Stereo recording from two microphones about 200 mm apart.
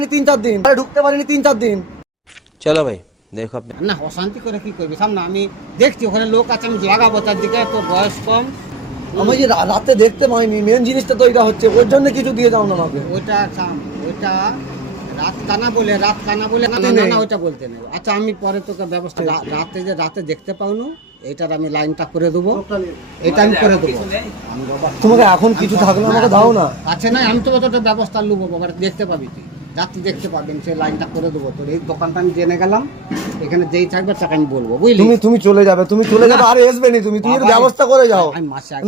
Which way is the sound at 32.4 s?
60° right (ahead or behind).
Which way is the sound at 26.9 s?
60° right (ahead or behind).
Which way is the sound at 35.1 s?
25° right (ahead or behind).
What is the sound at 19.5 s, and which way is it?
A man's voice, 60° right (ahead or behind).